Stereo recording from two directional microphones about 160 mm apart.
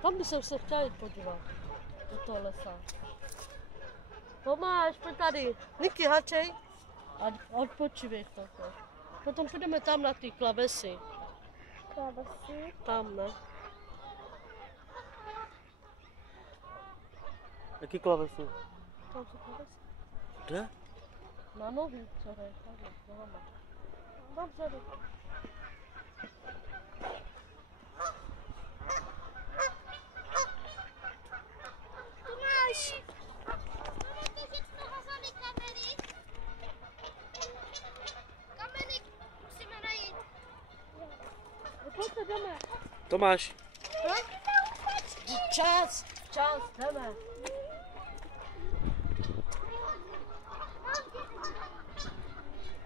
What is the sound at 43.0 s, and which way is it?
Speech, centre (ahead or behind).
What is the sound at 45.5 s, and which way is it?
Speech, 50° right (ahead or behind).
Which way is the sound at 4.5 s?
Centre (ahead or behind).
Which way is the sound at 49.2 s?
55° right (ahead or behind).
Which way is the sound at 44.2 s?
40° right (ahead or behind).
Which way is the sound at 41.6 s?
45° left (ahead or behind).